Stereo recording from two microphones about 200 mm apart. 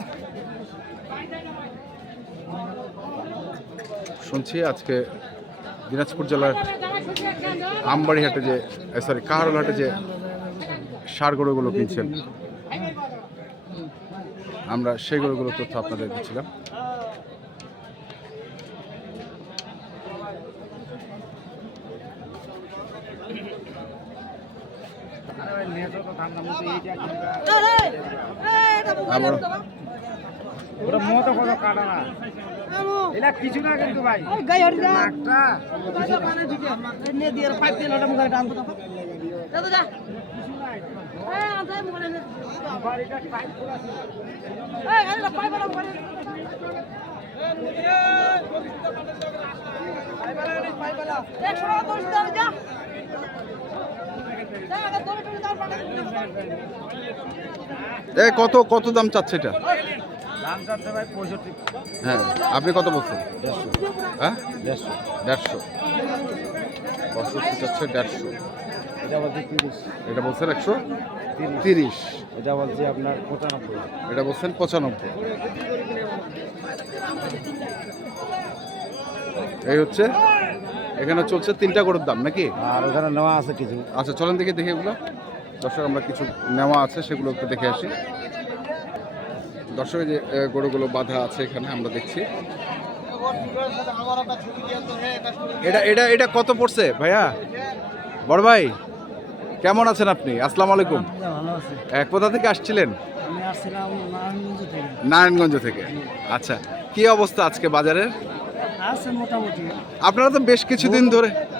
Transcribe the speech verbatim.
শুনছি আজকে দিনাজপুর জেলার আমবাড়িহাটে যে সরি কাহারোলহাটে যে ষাঁড় গরুগুলো কিনছেন, আমরা সেই গরুগুলোর তথ্য আপনাদের দিচ্ছিলাম। কত কত দাম চাচ্ছে এটা? হ্যাঁ, আপনি কত বলছেন? হ্যাঁ, দেড়শো দেড়শো পঁয়ষট্টি চাচ্ছে, দেড়শো। এটা বলছেন একশো তিরিশ, এটা বলছি আপনার পঁচানব্বই, এটা বলছেন পঁচানব্বই। এই হচ্ছে এখানে চলছে তিনটা গরুর দাম নাকি? আর ওখানে নেওয়া আছে কিছু। আচ্ছা, চলেন দেখে দেখে এগুলো দর্শক, আমরা কিছু নেওয়া আছে সেগুলো একটু দেখে আসি। দর্শক যে গরুগুলো বাঁধা আছে এখানে আমরা দেখছি। এটা এটা এটা কত পড়ছে ভাইয়া? বড় ভাই কেমন আছেন আপনি? আসসালামু আলাইকুম। কোথা থেকে আসছিলেন? নারায়ণগঞ্জ থেকে। আচ্ছা, কি অবস্থা আজকে বাজারের? আপনারা তো বেশ কিছুদিন ধরে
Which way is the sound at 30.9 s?
60° left (ahead or behind).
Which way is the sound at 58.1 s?
Centre (ahead or behind).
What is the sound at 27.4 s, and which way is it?
Speech, 30° right (ahead or behind).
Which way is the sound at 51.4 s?
Centre (ahead or behind).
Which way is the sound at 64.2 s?
5° right (ahead or behind).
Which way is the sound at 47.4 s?
55° left (ahead or behind).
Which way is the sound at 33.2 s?
60° left (ahead or behind).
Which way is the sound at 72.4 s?
35° right (ahead or behind).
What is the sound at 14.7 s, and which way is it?
A man's voice, centre (ahead or behind).